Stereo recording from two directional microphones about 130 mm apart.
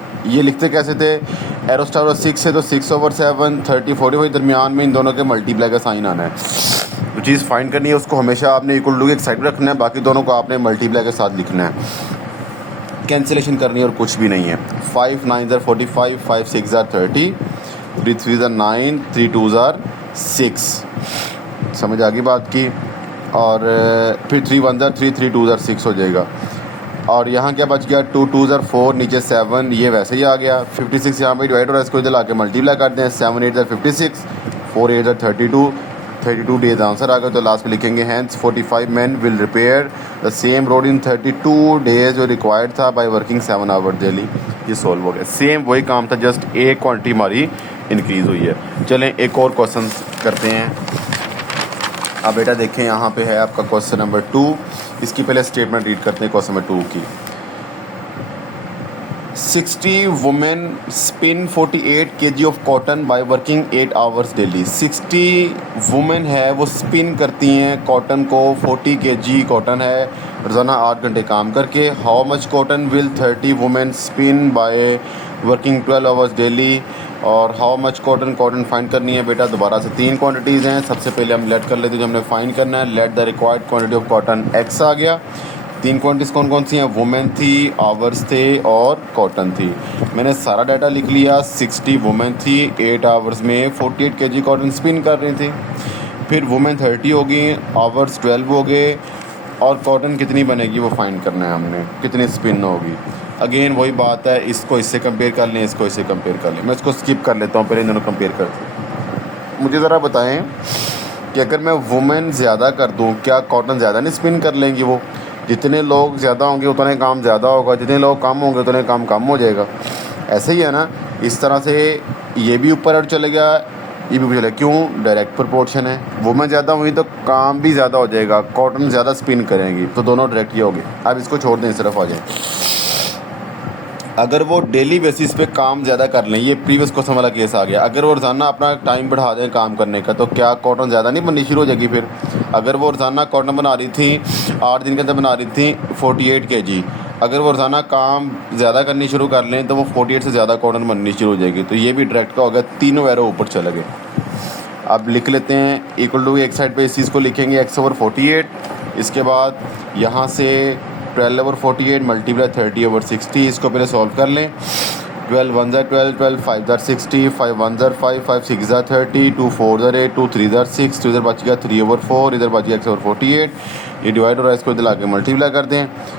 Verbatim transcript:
ये लिखते कैसे थे, एरोस्टार और सिक्स है तो six over seven thirty forty five दरमियान में इन दोनों के मल्टीप्लाई का साइन आना है। तो चीज़ फाइंड करनी है, उसको हमेशा आपने इक्वल टू के एक साइड रखना है, बाकी दोनों को आपने मल्टीप्लाई के साथ लिखना है, कैंसिलेशन करनी है और कुछ भी नहीं है। Five nine tsar forty five, five six tsar thirty, three three tsar nine, three to tsar six. समझ आ गई बात की। और फिर three one tsar three, three to tsar six हो जाएगा। और यहाँ क्या बच गया, टू टू ज़ार फोर, नीचे सेवन, ये वैसे ही आ गया। फिफ्टी सिक्स यहाँ पर डिवाइड हो रहा है, इसको इधर ला के मल्टीप्लाई करते हैं। सेवन एट ज़ार फिफ्टी सिक्स, फोर एट ज़ार thirty two, thirty two days answer आ गया। तो लास्ट में लिखेंगे hence forty five man will repair the same road in thirty two days जो रिक्वायर्ड था by working seven hour daily. ये solve हो गया। Same वही काम था, जस्ट एक क्वांटिटी हमारी इंक्रीज़ हुई है। चलें एक और क्वेश्चन करते हैं। अब बेटा देखें, यहाँ पे है आपका क्वेश्चन नंबर टू। इसकी पहले स्टेटमेंट रीड करते हैं क्वेश्चन नंबर टू की। Sixty women spin forty eight KG of cotton by working at hours daily. Sixty women है वो स्पिन करती हैं कॉटन को, फोर्टी केजी कॉटन है, रोज़ाना आठ घंटे काम करके। How much cotton will thirty women spin by working twelve hours daily. और how much cotton, cotton find करनी है बेटा। दोबारा से तीन क्वांटिटीज़ हैं। सबसे पहले हम लेट कर लेते हैं, जो हमने फाइंड करना है। Let the required quantity of cotton x आ गया। तीन क्वांटिटीज़ कौन कौन सी हैं, वुमेन थी, आवर्स थे और कॉटन थी। मैंने सारा डाटा लिख लिया। सिक्सटी वुमेन थी, एट आवर्स में forty eight KG cotton spin कर रही थी। फिर वुमेन थर्टी होगी, आवर्स ट्वेल्व हो गए, और कॉटन कितनी बनेगी वो फाइंड करना है हमने, कितनी स्पिन होगी। अगेन वही बात है, इसको इससे कंपेयर कर लें, इसको इससे कंपेयर कर लें। मैं इसको स्किप कर लेता हूँ, पहले इन दोनों कंपेयर करते हैं। मुझे ज़रा बताएं कि अगर मैं वुमेन ज़्यादा कर दूँ, क्या कॉटन ज़्यादा नहीं स्पिन कर लेंगी वो? जितने लोग ज़्यादा होंगे उतने काम ज़्यादा होगा, जितने लोग कम होंगे उतने काम कम हो जाएगा। ऐसे ही है ना। इस तरह से ये भी ऊपर चलेगा, ये भी ऊपर चलेगा। क्यों? डायरेक्ट प्रोपोर्शन है। वुमेन ज़्यादा हुई तो काम भी ज़्यादा हो जाएगा, कॉटन ज़्यादा स्पिन करेंगी, तो दोनों डायरेक्ट ये हो गए। अब इसको छोड़ दें, सिर्फ आ जाए। अगर वो डेली बेसिस पे काम ज़्यादा कर लें, ये प्रीवियस क्वेश्चन वाला केस आ गया। अगर वो रोज़ाना अपना टाइम बढ़ा दें काम करने का, तो क्या कॉटन ज़्यादा नहीं बननी शुरू हो जाएगी? फिर अगर वो रोज़ाना कॉटन बना रही थी, आठ दिन के अंदर बना रही थी फोर्टी एट के जी, अगर वो रोज़ाना काम ज़्यादा करनी शुरू कर लें तो वो फोर्टी एट से ज़्यादा कॉटन बननी शुरू हो जाएगी। तो ये भी डायरेक्ट का हो गया, तीनों एरो ऊपर चले गए। अब लिख लेते हैं इक्वल टू, एक साइड पे इस चीज़ को लिखेंगे एक्स ओवर फोर्टी एट, इसके बाद यहाँ से twelve over forty eight multiply thirty over sixty. इसको पहले सॉल्व कर लें। Twelve one tsar twelve, twelve five tsar sixty, five one tsar five, five six tsar thirty, to four tsar eight, to three tsar six, तो इधर बच गया three over four, इधर बच गया एक्स ओवर फोर्टी एट। ये divide हो रहा है, इसको इधर आके मल्टीप्लाई कर दें।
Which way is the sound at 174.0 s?
50° right (ahead or behind).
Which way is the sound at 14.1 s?
25° right (ahead or behind).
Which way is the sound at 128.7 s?
35° right (ahead or behind).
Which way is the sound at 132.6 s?
45° right (ahead or behind).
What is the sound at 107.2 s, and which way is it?
Speech, 25° right (ahead or behind).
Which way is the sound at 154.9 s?
25° right (ahead or behind).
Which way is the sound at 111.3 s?
30° right (ahead or behind).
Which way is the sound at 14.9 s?
40° right (ahead or behind).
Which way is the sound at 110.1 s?
25° right (ahead or behind).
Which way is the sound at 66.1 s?
50° right (ahead or behind).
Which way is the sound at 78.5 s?
35° right (ahead or behind).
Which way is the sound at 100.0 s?
75° right (ahead or behind).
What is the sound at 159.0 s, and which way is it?
Speech, 45° right (ahead or behind).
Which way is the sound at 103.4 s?
55° right (ahead or behind).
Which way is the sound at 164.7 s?
60° right (ahead or behind).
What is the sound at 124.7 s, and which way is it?
Speech, 35° right (ahead or behind).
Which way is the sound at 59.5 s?
40° right (ahead or behind).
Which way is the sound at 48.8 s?
5° left (ahead or behind).